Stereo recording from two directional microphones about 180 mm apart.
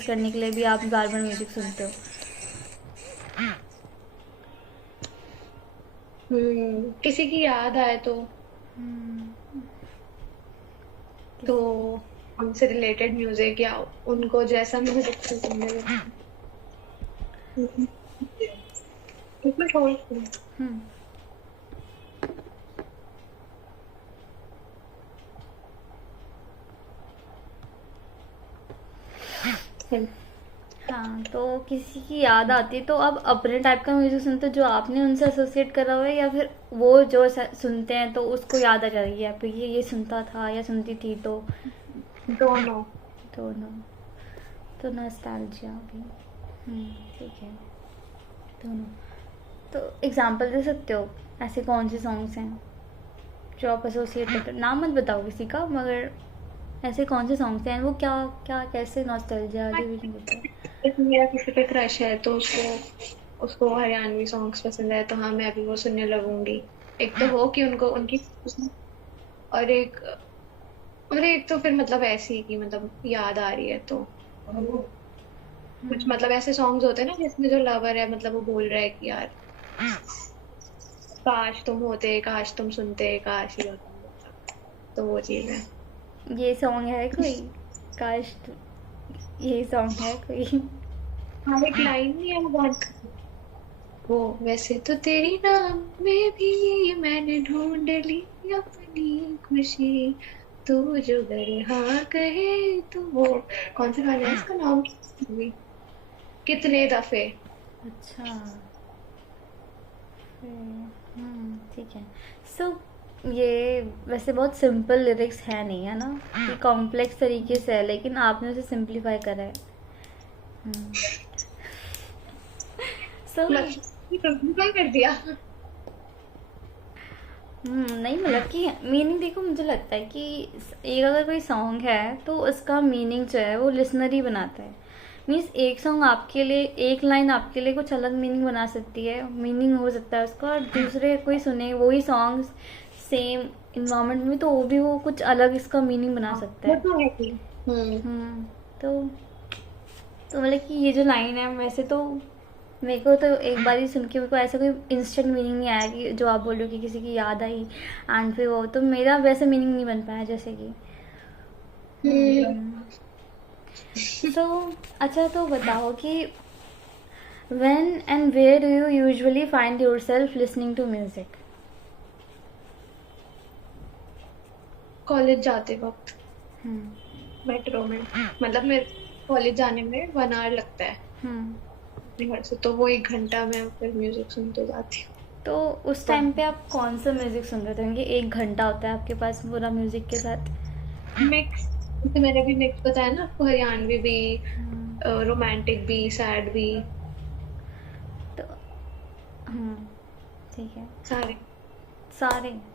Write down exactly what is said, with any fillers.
करने के लिए भी आप बार बार म्यूजिक सुनते हो। हम्म किसी की याद आए तो तो हमसे रिलेटेड म्यूजिक या उनको जैसा म्यूजिक सुनने लगता है। हम्म हाँ, तो किसी की याद आती है तो अब अपने टाइप का म्यूजिक सुनते हो जो आपने उनसे एसोसिएट करा हुआ है, या फिर वो जो सुनते हैं तो उसको याद आ जाएगी आपको ये ये सुनता था या सुनती थी? तो दोनों दोनों तो नॉस्टैल्जिया भी ठीक है दोनों। तो एग्जांपल दे सकते हो ऐसे कौन से सॉन्ग्स हैं जो आप एसोसिएट करते हो? नाम मत बताओ किसी का, मगर ऐसे कौन से सॉन्ग्स हैं वो क्या क्या कैसे नॉस्टैल्जिया रिवीलिंग करते हैं? मेरा किसी पे क्रश है तो उसको उसको हरियाणवी सॉन्ग्स पसंद है तो हाँ मैं अभी वो सुनने लगूंगी। एक तो वो कि उनको उनकी, और एक और एक तो फिर मतलब ऐसी ही कि मतलब याद आ रही है तो कुछ मतलब ऐसे सॉन्ग्स होते हैं ना जिसमें जो लवर है मतलब वो बोल रहा है कि यार काश तुम होते, काश तुम सुनते, काश ही होता, तो वो चीज है। ये सॉन्ग है कोई काश तु... ये सॉन्ग है कोई? हाँ एक लाइन नहीं है वो वो वैसे तो तेरी नाम में भी मैंने ढूंढ ली अपनी खुशी, तू जो गर हाँ कहे तो वो कौन सा गाना है इसका नाम? कितने दफे। अच्छा हम्म ठीक है। सो so, ये वैसे बहुत सिंपल लिरिक्स है नहीं है ना, ये कॉम्प्लेक्स तरीके से है लेकिन आपने उसे सिंप्लीफाई करा है। सो सिंप्लीफाई कर दिया। हम्म नहीं मतलब कि मीनिंग देखो, मुझे लगता है कि एक अगर कोई सॉन्ग है तो उसका मीनिंग जो है वो लिसनर ही बनाता है। मीन्स एक सॉन्ग आपके लिए, एक लाइन आपके लिए कुछ अलग मीनिंग बना सकती है, मीनिंग हो सकता है उसका, और दूसरे कोई सुने वही सॉन्ग सेम इन्वायरमेंट में तो वो भी वो कुछ अलग इसका मीनिंग बना सकता है। हम्म तो तो मतलब कि ये जो लाइन है वैसे तो मेरे को तो एक बार ही सुन के मेरे को ऐसा कोई इंस्टेंट मीनिंग नहीं आया कि जो आप बोल रहे हो कि किसी की याद आई एंड फिर वो, तो मेरा वैसा मीनिंग नहीं बन पाया जैसे कि। तो अच्छा तो बताओ कि when and where do you usually find yourself listening to music? College जाते वक्त मेट्रो में, मतलब मेरे कॉलेज जाने में वन आवर लगता है अपने घर से, तो वो एक घंटा मैं फिर म्यूजिक सुनते जाती हूँ। तो उस टाइम पे आप कौन सा म्यूजिक सुन रहे थे? क्योंकि एक घंटा होता है आपके पास पूरा म्यूजिक के साथ। मिक्स, तो मैंने भी मिक्स बताया ना आपको, हरियाणवी भी, रोमांटिक भी, सैड भी, तो ठीक है सारे सारे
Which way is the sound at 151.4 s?
25° right (ahead or behind).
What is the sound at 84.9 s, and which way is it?
A woman's voice, 35° right (ahead or behind).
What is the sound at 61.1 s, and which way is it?
A woman's voice, 35° right (ahead or behind).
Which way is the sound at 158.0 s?
Centre (ahead or behind).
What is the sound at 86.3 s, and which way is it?
A woman's voice, centre (ahead or behind).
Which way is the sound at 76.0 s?
35° right (ahead or behind).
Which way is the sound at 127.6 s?
40° right (ahead or behind).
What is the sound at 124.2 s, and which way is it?
A woman's voice, 35° right (ahead or behind).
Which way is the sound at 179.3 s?
35° right (ahead or behind).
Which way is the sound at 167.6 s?
Centre (ahead or behind).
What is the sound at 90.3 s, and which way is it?
Speech, centre (ahead or behind).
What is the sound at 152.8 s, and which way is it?
A woman's voice, 5° right (ahead or behind).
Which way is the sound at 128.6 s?
5° left (ahead or behind).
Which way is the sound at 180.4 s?
35° right (ahead or behind).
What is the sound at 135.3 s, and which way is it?
A woman's voice, centre (ahead or behind).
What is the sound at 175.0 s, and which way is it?
A woman's voice, 30° right (ahead or behind).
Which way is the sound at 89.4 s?
Centre (ahead or behind).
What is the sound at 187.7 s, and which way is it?
A woman's voice, 5° left (ahead or behind).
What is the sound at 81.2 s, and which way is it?
A woman's voice, 30° right (ahead or behind).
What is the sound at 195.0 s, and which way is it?
A woman's voice, 35° right (ahead or behind).